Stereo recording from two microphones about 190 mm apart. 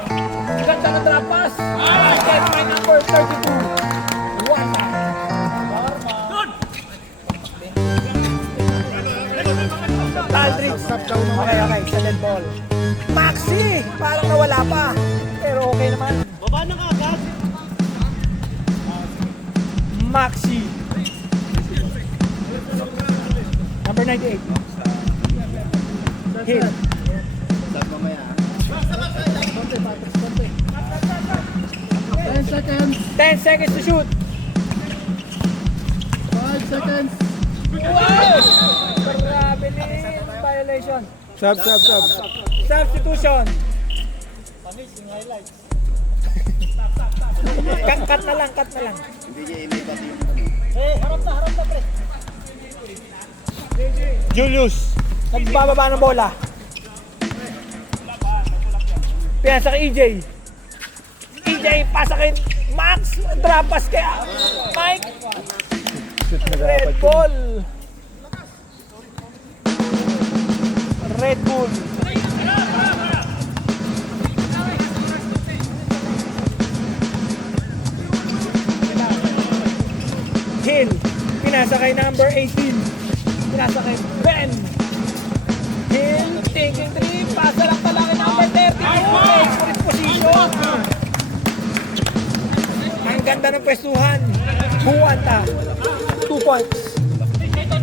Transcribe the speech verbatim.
Ganda ng trapas. Step by number thirty-two. One time. Aldridge. Okay, okay. Sa dead ball. Maxi! Parang nawala pa. Pero okay naman. Baba na ka agad. Maxi. Number ninety-eight. Hill. Stop mamaya. ten seconds. ten seconds to shoot. five seconds. Wow! Grabe din. Violation. Sub, sub, sub. Substitution. Panis yung highlights. Cut na lang, cut na lang. Hindi niya imitat yung ano. Eh, harap na, harap na, pre. Julius. Nagbababa ng bola. Piyansa kay E J. E J, pasa kay Max. Drapas kay Mike. Red ball. Red Bull. Hill. Pinasa kay number eighteen. Pinasa kay Ben. Hill. Taking three. Pasa lang pala kay number thirty-two. Excellent position. Ang ganda ng pwestuhan. Huwanta. Two points.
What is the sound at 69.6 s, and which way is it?
Drum, centre (ahead or behind).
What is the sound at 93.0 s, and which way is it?
Speech, 50° left (ahead or behind).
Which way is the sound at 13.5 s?
15° right (ahead or behind).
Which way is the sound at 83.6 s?
Centre (ahead or behind).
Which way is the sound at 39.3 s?
45° left (ahead or behind).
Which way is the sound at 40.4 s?
55° left (ahead or behind).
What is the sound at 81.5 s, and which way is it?
Speech, 50° left (ahead or behind).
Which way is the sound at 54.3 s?
35° left (ahead or behind).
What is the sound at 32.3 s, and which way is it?
Speech, 55° left (ahead or behind).